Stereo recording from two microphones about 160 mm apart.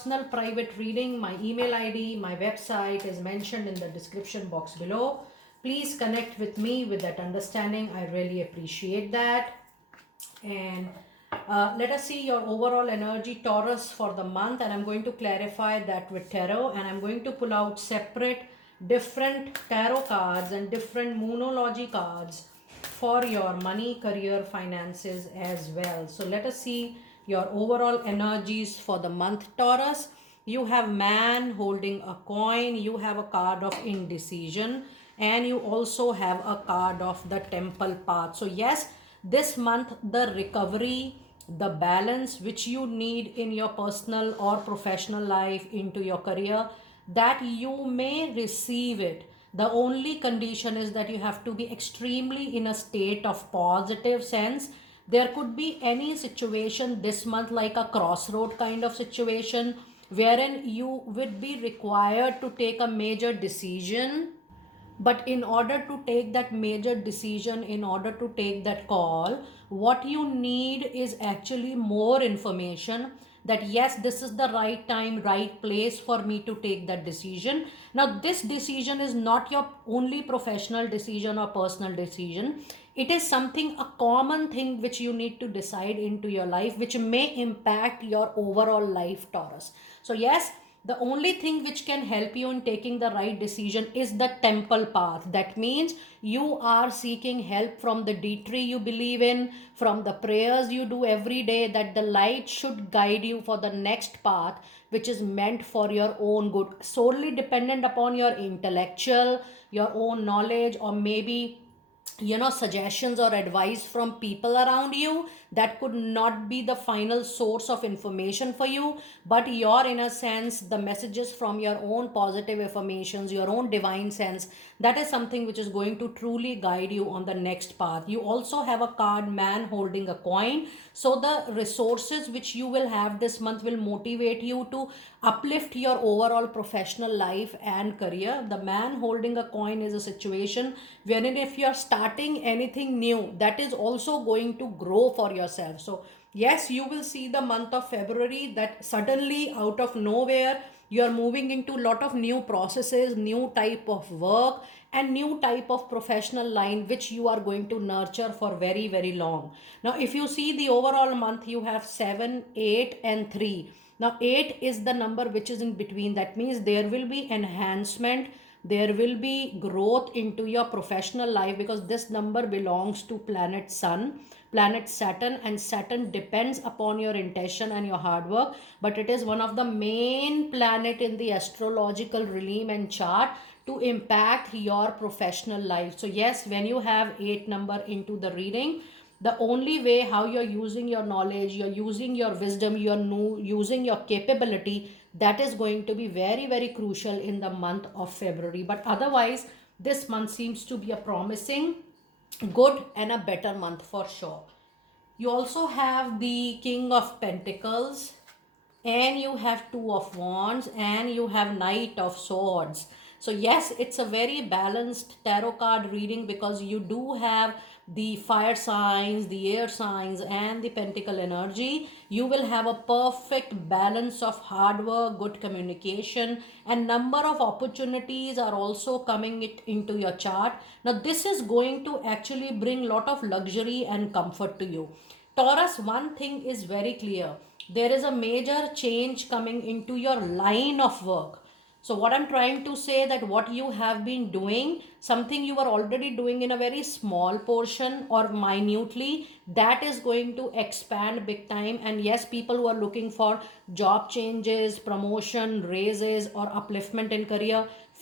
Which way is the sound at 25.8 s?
45° left (ahead or behind).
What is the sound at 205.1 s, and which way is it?
A woman's voice, 40° left (ahead or behind).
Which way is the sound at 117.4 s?
40° left (ahead or behind).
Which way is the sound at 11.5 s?
45° left (ahead or behind).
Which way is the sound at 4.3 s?
45° left (ahead or behind).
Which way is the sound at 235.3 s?
35° left (ahead or behind).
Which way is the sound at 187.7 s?
40° left (ahead or behind).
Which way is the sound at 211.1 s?
40° left (ahead or behind).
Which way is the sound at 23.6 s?
45° left (ahead or behind).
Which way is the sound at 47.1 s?
35° left (ahead or behind).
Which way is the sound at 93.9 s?
40° left (ahead or behind).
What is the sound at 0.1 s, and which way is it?
Speech, 40° left (ahead or behind).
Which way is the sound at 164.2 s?
45° left (ahead or behind).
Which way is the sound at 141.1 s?
40° left (ahead or behind).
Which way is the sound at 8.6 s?
45° left (ahead or behind).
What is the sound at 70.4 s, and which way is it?
A woman's voice, 35° left (ahead or behind).